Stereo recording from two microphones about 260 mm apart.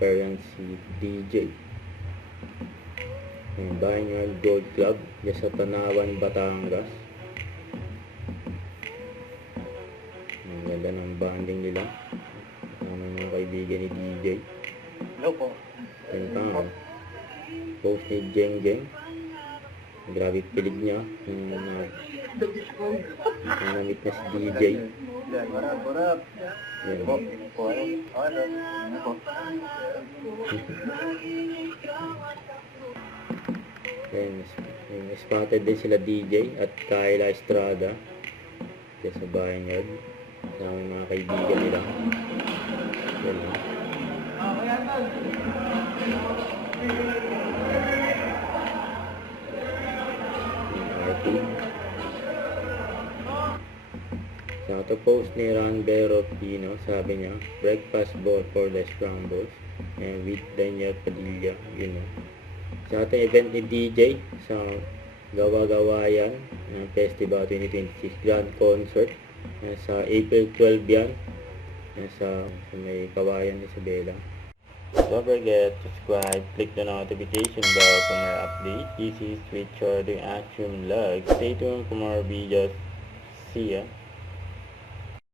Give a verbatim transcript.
yang si D J. Ayan, Vineyard Gold Club, dyan sa Tanawan, Batangas. Ang ganda ng banding nila. Kasama yung mga kaibigan ni D J. Hello po. Ayan, post ni Jeng Jeng. Grabe pilig niya. Yung uh, namit na si D J. Barap, barap. Yan po. Ano po? Yan. Spotted din sila D J at Kayla Estrada. Yan sa Vineyard. Sa mga kaibigan nila. Yan o. Sa ito post ni Randero Pino, sabi niya, breakfast bowl for the scrambles and with Daniel Padilla, you know. Sa ating event ni D J sa Gawa-Gawayan ng Festival twenty twenty-six Grand Concert, yan, sa April twelfth yan, yan, sa, sa may Kawayan Isabela. Don't forget to subscribe, click the notification bell for more updates. This is Richard the Action Vlog. Stay tuned for more videos. See ya.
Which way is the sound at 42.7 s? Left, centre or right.
Centre.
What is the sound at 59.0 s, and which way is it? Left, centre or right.
Speech, right.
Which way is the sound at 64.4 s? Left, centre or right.
Right.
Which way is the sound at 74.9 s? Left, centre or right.
Centre.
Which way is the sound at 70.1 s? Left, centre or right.
Centre.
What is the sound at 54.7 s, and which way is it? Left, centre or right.
Speech, right.